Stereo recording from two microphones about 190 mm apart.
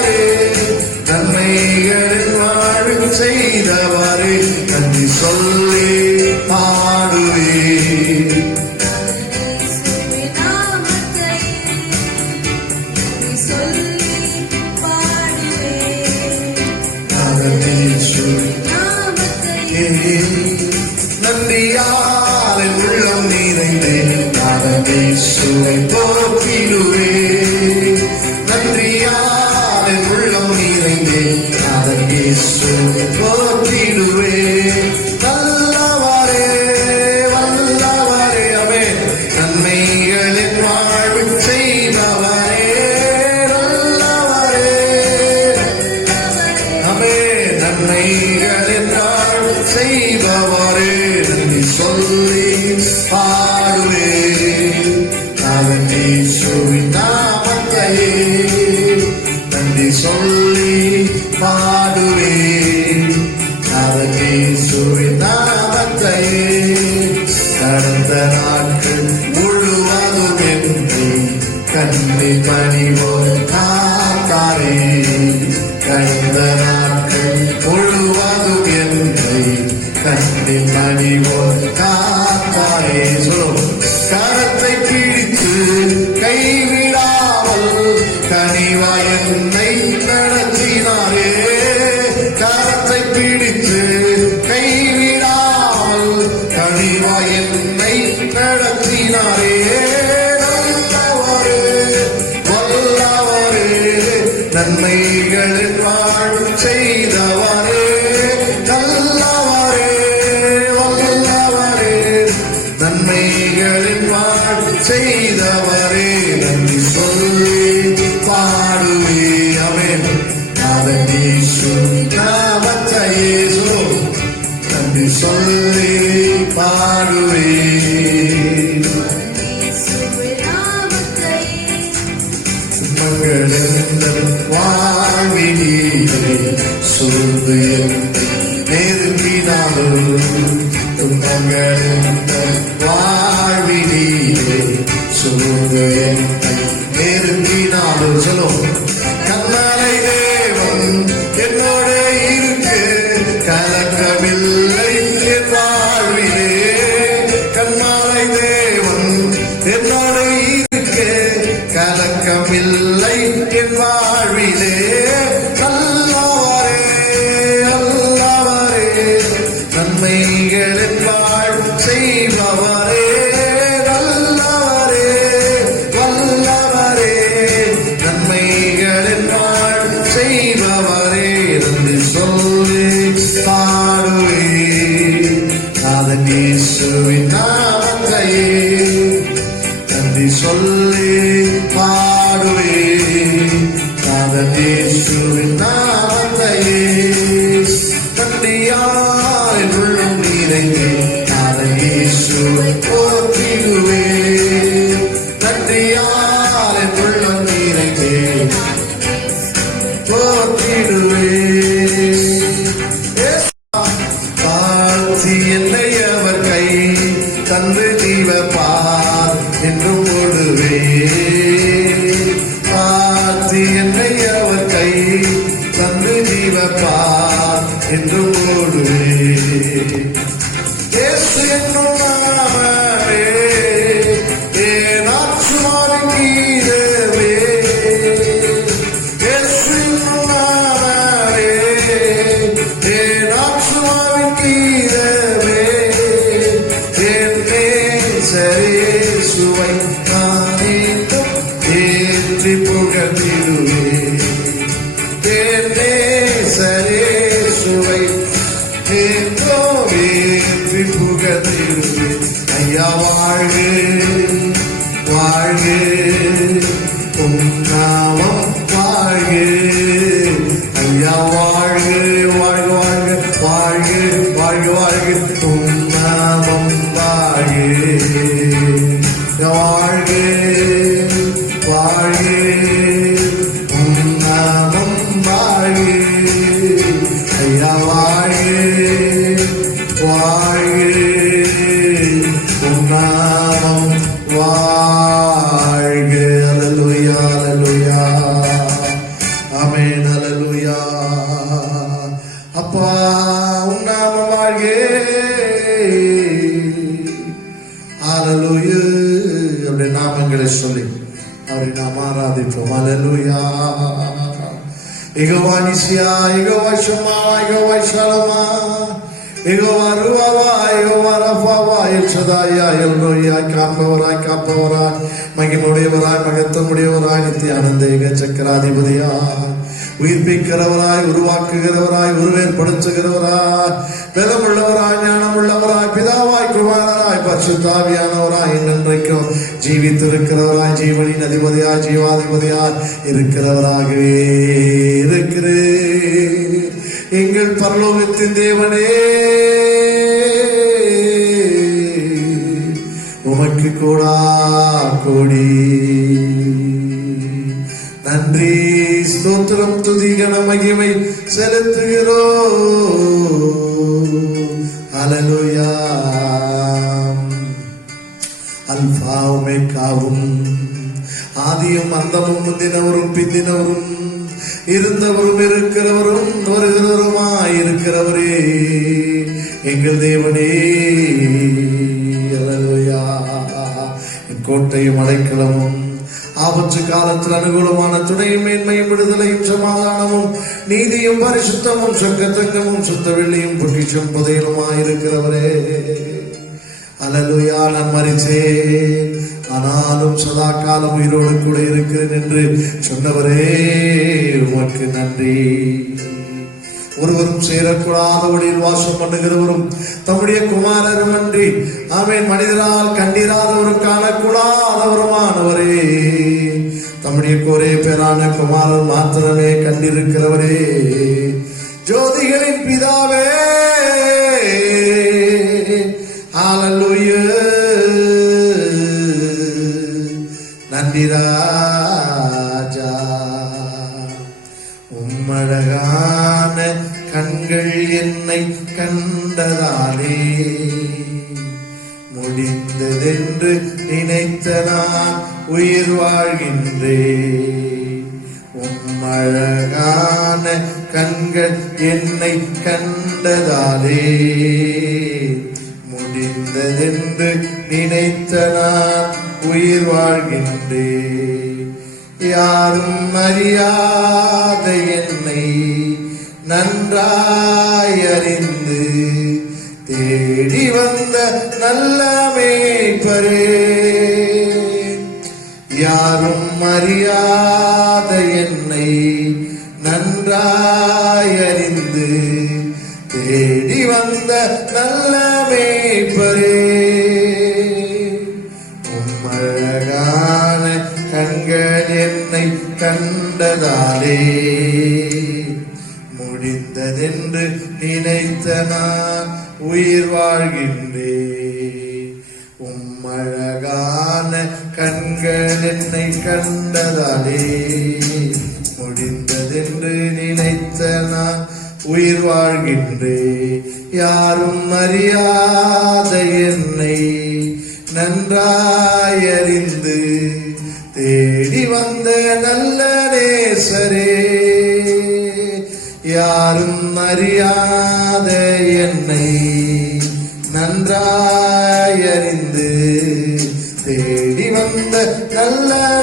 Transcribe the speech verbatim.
நன்மைகளின் வாழும் செய்தவரே நன்றி சொல்லி பாடுவே. நன்றியால் உள்ளம் நிறைந்தே நாதேசுவை போற்றிடுவே. நன்றியால் உள்ளம் நிறைந்தே நாதேசுவை போற்றிடுவே. நல்லவரே வல்லவரே அவே நன்மைகளின் வாழ்வு செய்தவரே. நல்லவரே அவே நன்மைகளின் வாழ்வு செய்பவரே நன்றி சொல்லி பாடுவே. நாதேசுவின் நாமத்தையே நன்றி சொல்லி பாடுவே. நாதேசுவின் நாமத்தையே கடந்த நாட்கள் முழுவதும் என்னை கண்ணை பணிவோர் காத்தாரே. கடந்த நாட்கள் முழுவதும் என்னை கண்ணை பணிவோர் காத்தாரே. கரத்தை பிடித்து கைவிடாமல் கனிவாய் என்னை நடத்தினாரே. கரத்தை பிடித்து கைவிடாமல் கனிவாய் என்னை நடத்தினாரே. நல்லவரே வல்லவரே நன்மைகளின் வாழ்வு செய்தவரே. நல்லவரே வல்லவரே நன்மைகளின் வாழ்வு செய்தவரே நன்றி சொல்லி பாடுவே. அவன் நாதேசு நாமத்தையே நன்றி சொல்லி பாடுவே. வாழ்வினீரை சூழ்ந்து நெருங்கினாலும் துன்பங்கள் வாழ்வினீரை சூழ்ந்து நெருங்கினாலும் சொல்லும் கல்லறை தேவன் என்னோட இருக்கு கலக்கமில்லை என் வாழ்விலே. கல்லறை தேவன் என்னோட இருக்கு கலக்கமில்லை என் வாழ்விலே. நல்லவரே அல்லவரே நன்மைகளின் வாழ்வு செய்பவரே. நல்லவரே வல்லவரே நன்மைகளின் வாழ்வு செய்பவரே நன்றி சொல்லி பாடுவே. நாதேசுவின் நாமத்தையே நன்றி சொல்லி பாடுவே. நாதேசுவின் நாமத்தையே நன்றியால் உள்ளம் நிறைந்தே நாதேசுவை போற்றிடுவே. நன்றியால் உள்ளம் நிறைந்தே போற்றிடுவே. வாழ்த்தி என்னை அவர் கை தந்து ஜீவ பார் என்றும் ஓடுவே. பார்த்தி என்னை அவர் கை தந்து ஜீவ பார் என்றும் ஓடுவே. இயேசு என்னும் நாமமே என் ஆத்துமாவின் கீதமே. இயேசு என்னும் நாமமே என் ஆத்துமாவின் கீதமே. என் நேசரேசுவை நானே ஏற்றி புகழ்ந்திடுவே. என் நேசரேசுவை ஏற்றி புகழ்ந்திடுவே. ஐயா வாழ்க வாழ்க உம் நாமம் வாழ்க. ஐயா வாழ்க வாழ்க வாழ்க வாழ்க வாழ்க உம் நாமம் வாழ்க. வாழ்க வாழே உன்னாமம் வாழே ஐயா வாழே வாழே உன்னாமம் வாழ்க. அல்லேலூயா அல்லேலூயா ஆமென் அல்லேலூயா. அப்பா உன்னாமம் வாழ்க. அல்லேலூயா. அவருடைய நாமங்களை சொல்லி அவரை நாம் ஆராதிப்போம். அல்லேலூயா. யெகோவா நிசியா, யெகோவா ஷம்மா, யெகோவா ஷலமா, யெகோவா ருவாவா, யெகோவா ரஃபாவா, எல்ஷதாயா, எல்ரோயா, காப்பவராய் காப்பவராய் மகிமுடையவராய் மகத்துவமுடையவராய் நித்திய ஆனந்த ஏக சக்கராதிபதியாய் உயிர்ப்பிக்கிறவராய் உருவாக்குகிறவராய் உருவேற்படுத்துகிறவராய் வேதமுள்ளவராய் ஞானமுள்ளவராய் பிதாவாய் குமாரராய் பரிசுத்தாவியானவராய் என்றென்றைக்கும் ஜீவித்திருக்கிறவராய் ஜீவனின் அதிபதியாய் ஜீவாதிபதியாய் இருக்கிறவராகவே இருக்கிறேன். எங்கள் பரலோகத்தின் தேவனே, உமக்கு கோடா கோடி நன்றி ஸ்தோத்திரம் துதி கன மகிமை செலுத்துகிறோம். அல்லேலூயா. அல்பா ஒமேகாவும் ஆதியும் அந்தமும் முந்தினவரும் பிந்தினவரும் இருந்தவரும் இருக்கிறவரும் வருகிறவருமாய் இருக்கிறவரே எங்கள் தேவனே. அல்லேலூயா. கோட்டையும் அடைக்கலமும் ஆபத்து காலத்தில் அனுகூலமான துணையும் மேன்மையும் விடுதலையும் சமாதானமும் நீதியும் பரிசுத்தமும் சொர்க்கத்தங்கமும் சுத்த வெள்ளியும் பொக்கிஷம் புதையலுமாயிருக்கிறவரே. அல்லேலூயா. நான் மரித்தேன் ஆனாலும் சதா காலம் உயிரோடு கூட இருக்கிறேன் என்று சொன்னவரே உமக்கு நன்றி. ஒருவரும் சேரக்கூடாதவடியில் வாசம் பண்ணுகிறவரும் தம்முடைய குமாரரும் அன்றி ஆமென் மனிதரால் கண்டிராதவரும் காணக்கூடாதவருமானவரே தம்முடைய கோரே பேரான குமாரர் மாத்திரமே கண்டிருக்கிறவரே ஜோதிகளின் பிதாவே. அல்லேலூயா. நன்றி ராஜா. உம்மழகான கண்கள் என்னை கண்டதாலே முடிந்ததென்று நினைத்த நான் உயிர் வாழ்கின்றேன். உம்மழகான கண்கள் என்னை கண்டதாலே முடிந்ததென்று நினைத்த நான் உயிர் வாழ்கின்றேன். யாரும் அறியாத என்னை நன்றாய் அறிந்து தேடி வந்த நல்ல மேய்ப்பரே. யாரும் அறியாத என்னை நன்றாய் அறிந்து தேடி வந்த நல்ல மேய்ப்பரே. உம்மழகான கண்கள் என்னை கண்டதாலே முடிந்ததென்று நினைத்த நான் உயிர் வாழ்கின்றேன். உம்மழகான கண்கள் என்னை கண்டதாலே முடிந்ததென்று நினைத்த நான் உயிர் வாழ்கின்றேன். யாரும் அறியாத என்னை நன்றாய் அறிந்து தேடி வந்த நல்ல நேசரே. யாரும் அறியாத என்னை நன்றாய் அறிந்து தேடி வந்த நல்ல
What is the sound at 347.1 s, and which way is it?
A man's voice, 55° right (ahead or behind).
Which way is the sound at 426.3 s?
55° right (ahead or behind).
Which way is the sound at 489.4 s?
55° right (ahead or behind).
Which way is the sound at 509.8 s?
55° right (ahead or behind).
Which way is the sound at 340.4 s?
55° right (ahead or behind).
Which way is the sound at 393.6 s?
55° right (ahead or behind).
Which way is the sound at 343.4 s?
55° right (ahead or behind).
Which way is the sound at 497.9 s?
55° right (ahead or behind).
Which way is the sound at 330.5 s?
55° right (ahead or behind).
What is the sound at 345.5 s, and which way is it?
Mantra, 55° right (ahead or behind).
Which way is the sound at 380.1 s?
55° right (ahead or behind).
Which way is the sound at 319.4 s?
55° right (ahead or behind).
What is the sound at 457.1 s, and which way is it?
Music, 55° right (ahead or behind).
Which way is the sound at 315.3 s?
55° right (ahead or behind).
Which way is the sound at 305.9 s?
55° right (ahead or behind).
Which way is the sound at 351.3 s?
55° right (ahead or behind).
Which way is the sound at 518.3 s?
55° right (ahead or behind).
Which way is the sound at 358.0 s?
55° right (ahead or behind).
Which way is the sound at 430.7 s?
55° right (ahead or behind).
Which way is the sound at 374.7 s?
55° right (ahead or behind).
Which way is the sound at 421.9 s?
55° right (ahead or behind).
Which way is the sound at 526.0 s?
55° right (ahead or behind).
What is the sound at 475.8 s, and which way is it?
Music, 55° right (ahead or behind).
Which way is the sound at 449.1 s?
55° right (ahead or behind).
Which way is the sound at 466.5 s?
55° right (ahead or behind).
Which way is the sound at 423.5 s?
55° right (ahead or behind).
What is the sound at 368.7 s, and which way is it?
Mantra, 55° right (ahead or behind).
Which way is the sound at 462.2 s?
55° right (ahead or behind).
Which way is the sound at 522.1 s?
55° right (ahead or behind).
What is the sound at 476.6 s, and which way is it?
Chant, 55° right (ahead or behind).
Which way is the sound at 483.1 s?
55° right (ahead or behind).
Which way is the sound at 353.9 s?
55° right (ahead or behind).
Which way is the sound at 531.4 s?
55° right (ahead or behind).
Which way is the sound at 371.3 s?
55° right (ahead or behind).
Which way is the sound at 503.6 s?
55° right (ahead or behind).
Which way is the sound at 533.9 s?
55° right (ahead or behind).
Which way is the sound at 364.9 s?
55° right (ahead or behind).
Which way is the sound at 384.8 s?
55° right (ahead or behind).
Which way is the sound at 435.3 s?
55° right (ahead or behind).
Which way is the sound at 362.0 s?
55° right (ahead or behind).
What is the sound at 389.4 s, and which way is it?
Mantra, 55° right (ahead or behind).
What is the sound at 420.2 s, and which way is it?
Mantra, 55° right (ahead or behind).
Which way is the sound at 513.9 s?
55° right (ahead or behind).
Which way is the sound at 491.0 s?
55° right (ahead or behind).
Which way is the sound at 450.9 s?
55° right (ahead or behind).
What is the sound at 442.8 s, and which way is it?
Music, 55° right (ahead or behind).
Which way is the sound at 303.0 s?
55° right (ahead or behind).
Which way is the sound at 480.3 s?
55° right (ahead or behind).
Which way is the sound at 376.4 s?
55° right (ahead or behind).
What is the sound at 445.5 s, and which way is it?
Mantra, 55° right (ahead or behind).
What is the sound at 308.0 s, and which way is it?
Mantra, 55° right (ahead or behind).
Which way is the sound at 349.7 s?
55° right (ahead or behind).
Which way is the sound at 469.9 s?
55° right (ahead or behind).